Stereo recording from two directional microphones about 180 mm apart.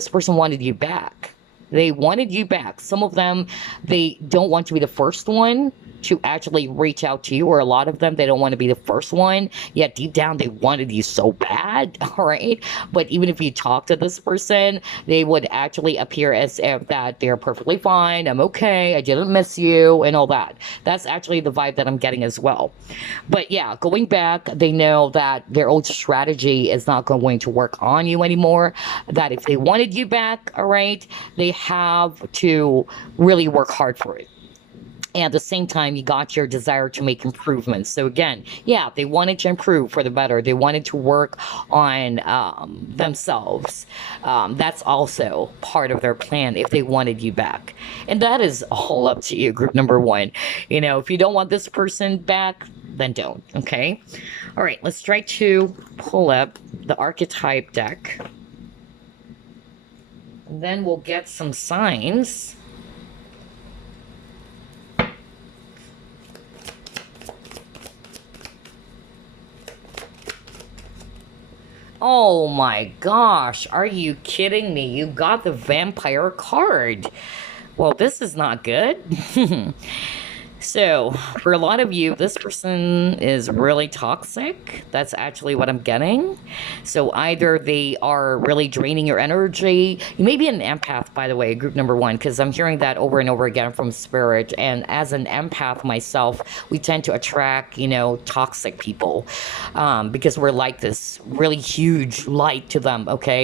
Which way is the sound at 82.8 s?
35° right (ahead or behind).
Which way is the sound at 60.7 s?
50° right (ahead or behind).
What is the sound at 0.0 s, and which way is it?
Speech, 35° right (ahead or behind).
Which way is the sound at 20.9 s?
35° right (ahead or behind).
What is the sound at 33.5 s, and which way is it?
Speech, 40° right (ahead or behind).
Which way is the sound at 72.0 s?
30° right (ahead or behind).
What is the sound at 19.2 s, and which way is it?
Speech, 15° right (ahead or behind).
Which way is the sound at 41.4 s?
40° right (ahead or behind).